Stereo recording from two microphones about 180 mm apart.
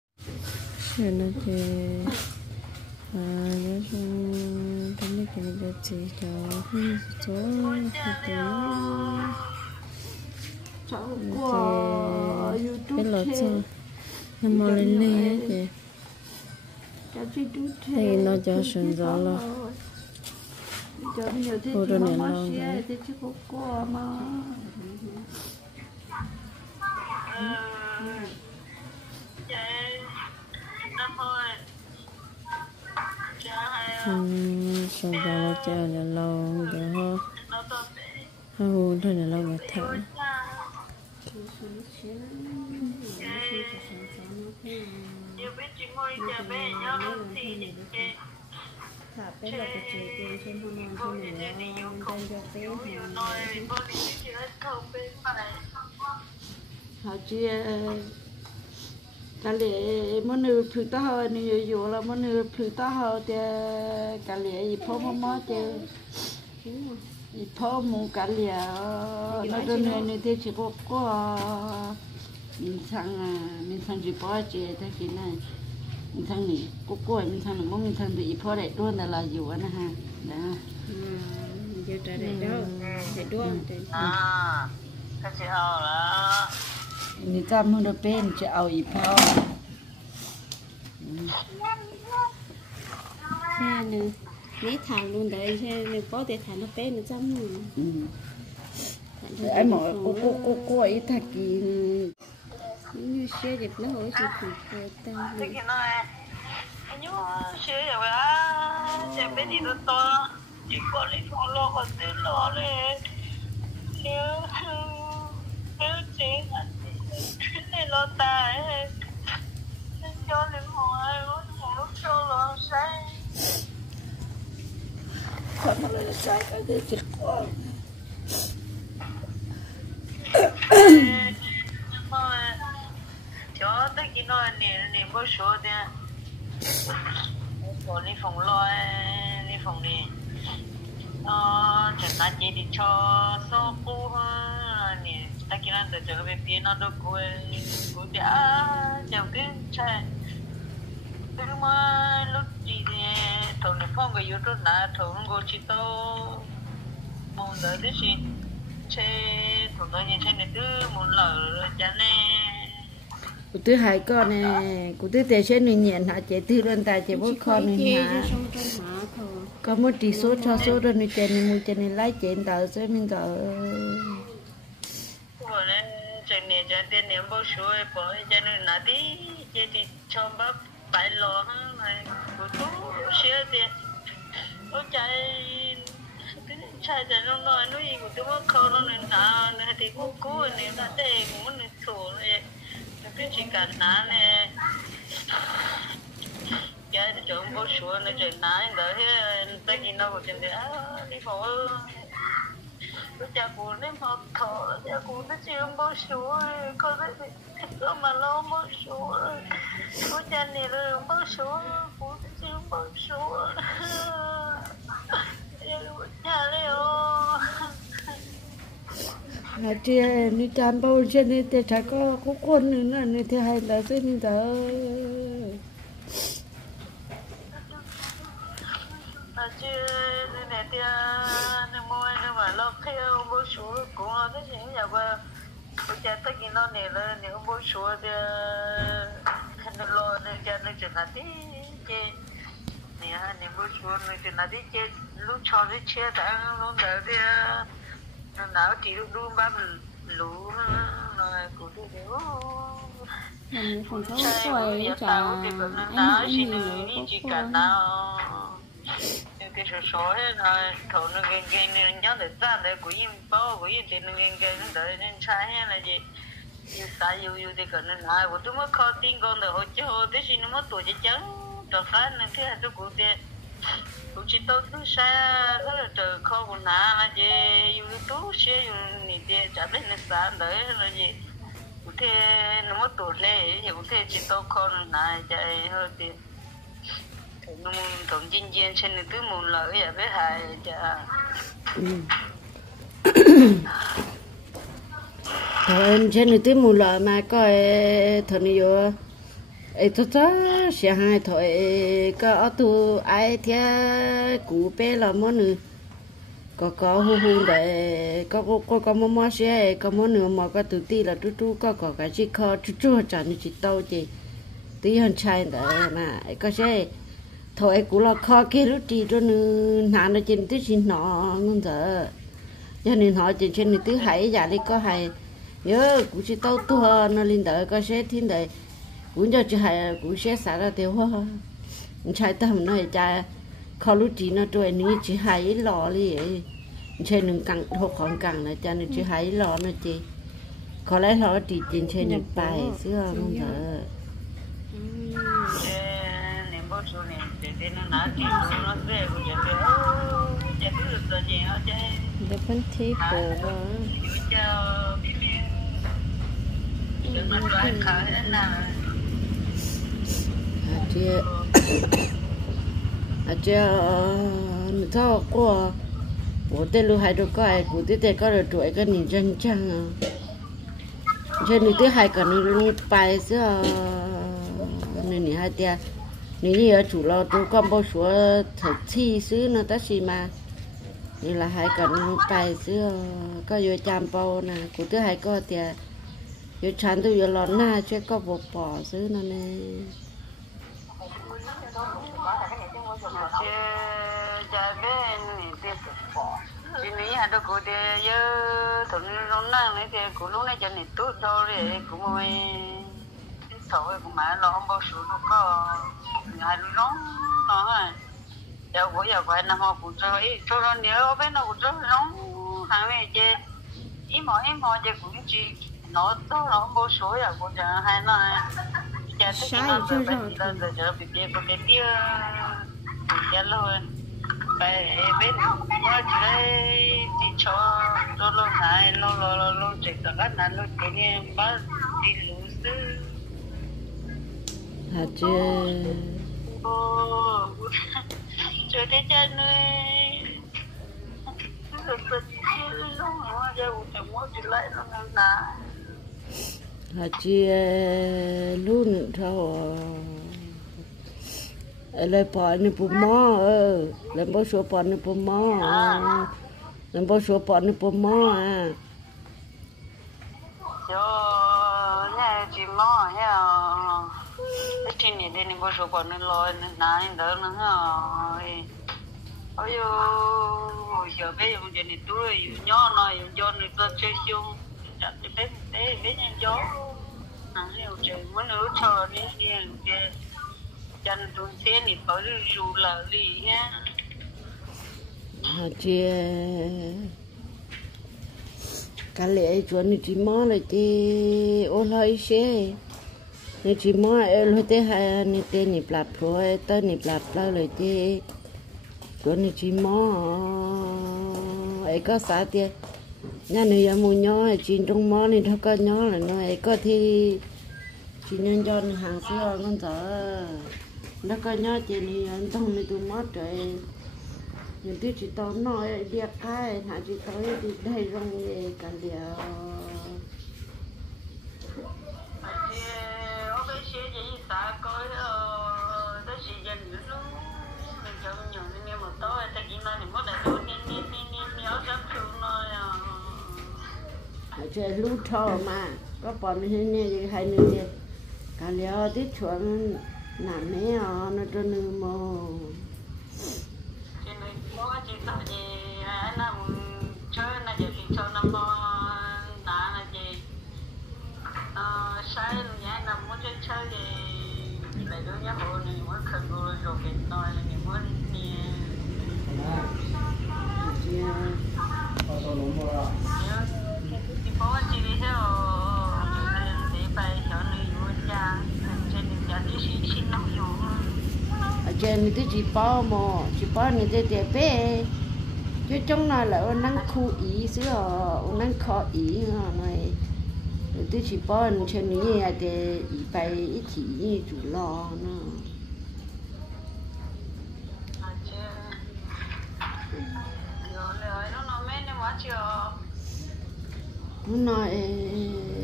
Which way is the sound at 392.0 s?
25° left (ahead or behind).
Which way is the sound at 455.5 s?
20° left (ahead or behind).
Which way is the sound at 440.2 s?
20° left (ahead or behind).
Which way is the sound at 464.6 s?
20° left (ahead or behind).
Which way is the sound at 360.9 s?
50° left (ahead or behind).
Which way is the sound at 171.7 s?
55° left (ahead or behind).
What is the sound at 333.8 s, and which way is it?
A woman's voice, 45° left (ahead or behind).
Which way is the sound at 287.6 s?
20° left (ahead or behind).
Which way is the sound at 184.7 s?
25° left (ahead or behind).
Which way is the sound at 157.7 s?
25° left (ahead or behind).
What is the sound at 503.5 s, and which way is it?
Speech, 50° left (ahead or behind).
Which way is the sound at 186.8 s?
30° left (ahead or behind).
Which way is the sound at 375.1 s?
45° left (ahead or behind).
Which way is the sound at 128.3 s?
35° left (ahead or behind).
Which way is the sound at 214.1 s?
25° left (ahead or behind).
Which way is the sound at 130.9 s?
15° left (ahead or behind).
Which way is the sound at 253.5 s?
25° left (ahead or behind).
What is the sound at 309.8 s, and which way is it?
A woman's voice, 50° left (ahead or behind).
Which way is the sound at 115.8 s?
10° left (ahead or behind).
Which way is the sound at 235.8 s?
20° left (ahead or behind).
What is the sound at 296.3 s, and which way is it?
Speech, 45° left (ahead or behind).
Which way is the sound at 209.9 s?
45° left (ahead or behind).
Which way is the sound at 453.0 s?
50° left (ahead or behind).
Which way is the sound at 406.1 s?
15° left (ahead or behind).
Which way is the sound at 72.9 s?
5° left (ahead or behind).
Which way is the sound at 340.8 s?
45° left (ahead or behind).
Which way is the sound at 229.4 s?
20° left (ahead or behind).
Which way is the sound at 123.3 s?
40° left (ahead or behind).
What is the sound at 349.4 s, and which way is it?
Speech, 20° left (ahead or behind).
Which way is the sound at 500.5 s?
45° left (ahead or behind).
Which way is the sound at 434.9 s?
50° left (ahead or behind).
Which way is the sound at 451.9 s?
50° left (ahead or behind).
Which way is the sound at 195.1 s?
25° left (ahead or behind).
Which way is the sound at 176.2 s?
25° left (ahead or behind).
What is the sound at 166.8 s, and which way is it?
A woman's voice, 60° left (ahead or behind).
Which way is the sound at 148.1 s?
30° left (ahead or behind).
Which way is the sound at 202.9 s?
20° left (ahead or behind).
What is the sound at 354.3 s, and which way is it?
Vehicle, 20° left (ahead or behind).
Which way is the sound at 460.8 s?
20° left (ahead or behind).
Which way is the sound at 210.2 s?
20° left (ahead or behind).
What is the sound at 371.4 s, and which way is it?
Speech, 50° left (ahead or behind).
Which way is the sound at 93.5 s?
10° left (ahead or behind).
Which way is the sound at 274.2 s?
20° left (ahead or behind).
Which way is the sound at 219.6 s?
50° left (ahead or behind).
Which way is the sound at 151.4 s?
30° left (ahead or behind).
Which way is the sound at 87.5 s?
45° left (ahead or behind).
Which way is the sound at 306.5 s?
50° left (ahead or behind).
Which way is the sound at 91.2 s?
15° left (ahead or behind).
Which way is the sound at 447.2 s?
50° left (ahead or behind).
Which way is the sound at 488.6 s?
60° left (ahead or behind).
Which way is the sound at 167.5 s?
40° left (ahead or behind).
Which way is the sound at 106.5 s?
10° left (ahead or behind).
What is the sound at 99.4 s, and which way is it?
Speech, 50° left (ahead or behind).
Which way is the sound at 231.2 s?
45° left (ahead or behind).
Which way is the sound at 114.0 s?
10° left (ahead or behind).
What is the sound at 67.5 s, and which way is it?
Speech, 10° left (ahead or behind).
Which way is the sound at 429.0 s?
20° left (ahead or behind).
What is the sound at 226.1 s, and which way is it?
Snort, 45° left (ahead or behind).